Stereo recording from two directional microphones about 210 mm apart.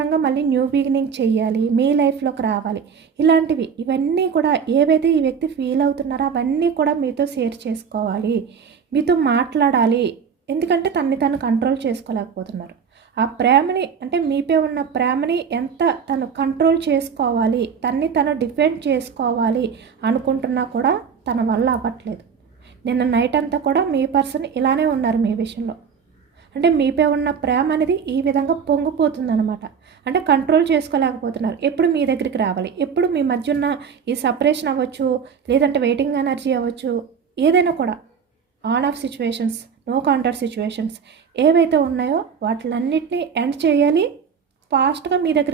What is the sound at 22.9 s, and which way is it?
A woman's voice, 55° right (ahead or behind).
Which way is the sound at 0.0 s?
55° right (ahead or behind).